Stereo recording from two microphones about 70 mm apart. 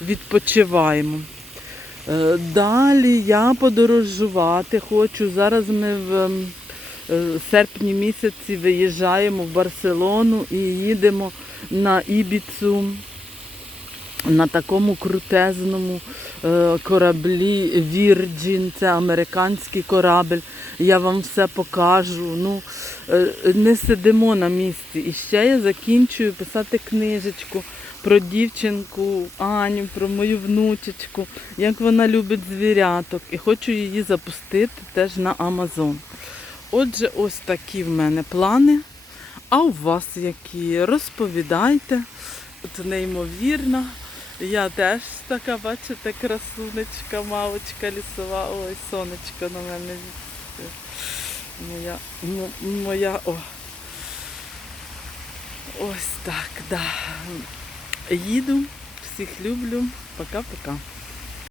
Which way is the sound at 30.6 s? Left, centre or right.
Centre.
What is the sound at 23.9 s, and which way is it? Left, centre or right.
Speech, centre.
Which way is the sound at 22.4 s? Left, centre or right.
Right.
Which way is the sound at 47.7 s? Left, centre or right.
Centre.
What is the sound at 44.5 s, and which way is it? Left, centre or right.
Speech, centre.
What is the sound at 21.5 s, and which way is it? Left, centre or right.
Speech, right.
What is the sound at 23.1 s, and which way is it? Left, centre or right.
Speech, right.